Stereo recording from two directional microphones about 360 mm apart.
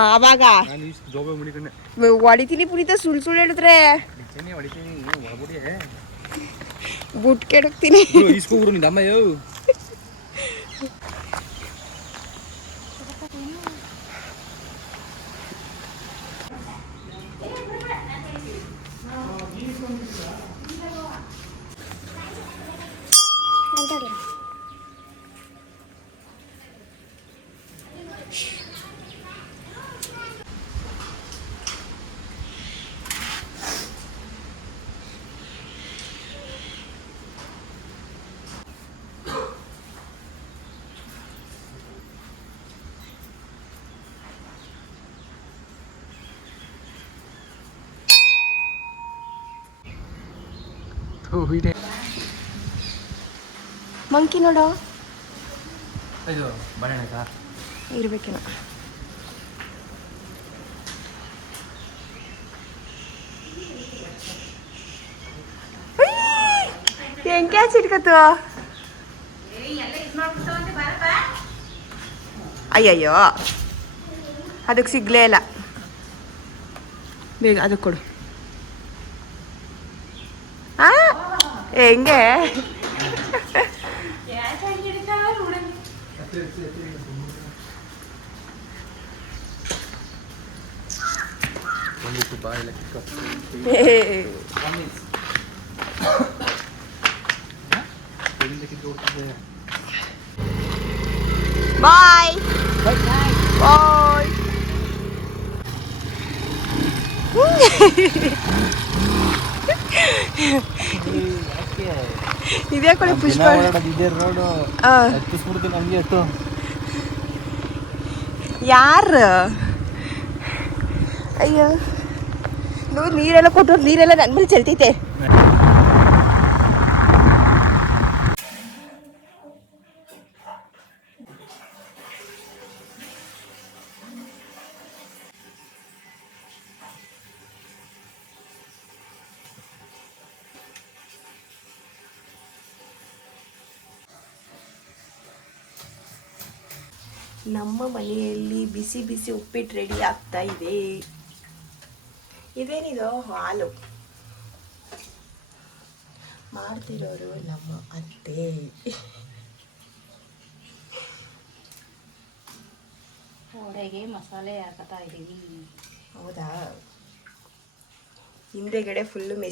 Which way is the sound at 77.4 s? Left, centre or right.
Centre.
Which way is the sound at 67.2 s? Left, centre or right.
Centre.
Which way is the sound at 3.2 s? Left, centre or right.
Centre.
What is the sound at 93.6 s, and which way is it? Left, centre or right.
Speech, centre.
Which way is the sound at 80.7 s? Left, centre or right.
Centre.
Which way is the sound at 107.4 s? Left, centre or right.
Centre.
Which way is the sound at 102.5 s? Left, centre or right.
Centre.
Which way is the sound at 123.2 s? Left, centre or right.
Centre.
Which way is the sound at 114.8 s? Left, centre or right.
Centre.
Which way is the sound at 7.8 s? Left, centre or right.
Centre.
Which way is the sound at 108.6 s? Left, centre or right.
Centre.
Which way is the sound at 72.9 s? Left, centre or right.
Centre.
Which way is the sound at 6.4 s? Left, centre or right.
Centre.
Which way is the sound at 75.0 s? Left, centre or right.
Centre.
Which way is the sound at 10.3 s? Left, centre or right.
Centre.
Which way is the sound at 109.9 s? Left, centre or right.
Centre.